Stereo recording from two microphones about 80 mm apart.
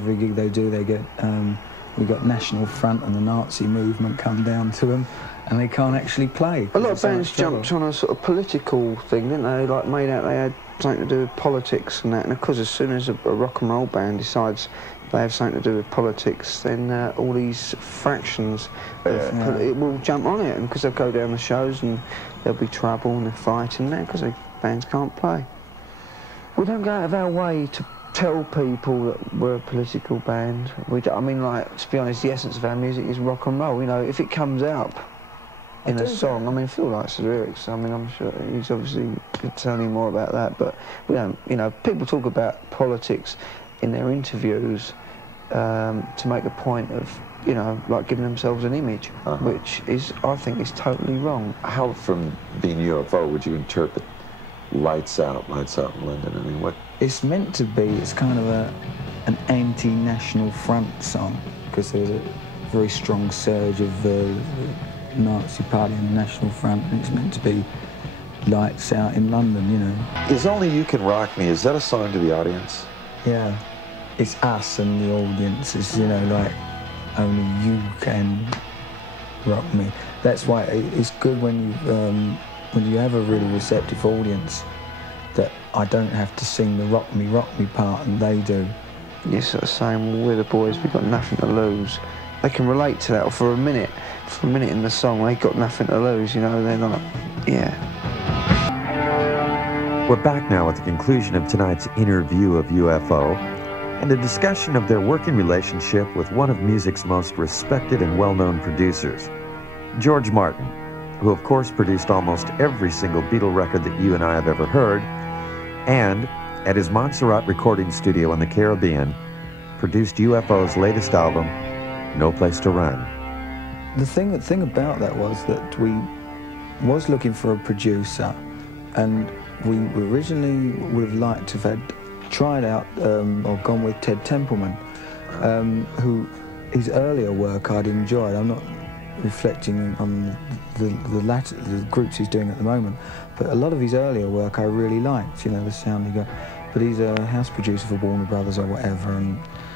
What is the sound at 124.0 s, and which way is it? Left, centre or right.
Speech, left.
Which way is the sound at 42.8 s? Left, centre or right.
Left.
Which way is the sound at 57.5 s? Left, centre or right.
Left.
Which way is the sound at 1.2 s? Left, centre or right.
Left.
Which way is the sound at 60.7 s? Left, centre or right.
Left.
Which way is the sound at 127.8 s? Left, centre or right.
Left.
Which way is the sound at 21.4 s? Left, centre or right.
Left.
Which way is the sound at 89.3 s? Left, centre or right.
Left.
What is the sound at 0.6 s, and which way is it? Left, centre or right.
Speech, left.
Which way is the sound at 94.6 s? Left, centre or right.
Left.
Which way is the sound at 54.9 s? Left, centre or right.
Left.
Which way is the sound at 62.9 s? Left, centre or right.
Left.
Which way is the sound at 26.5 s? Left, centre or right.
Left.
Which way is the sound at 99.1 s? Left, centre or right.
Left.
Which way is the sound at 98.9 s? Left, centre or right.
Left.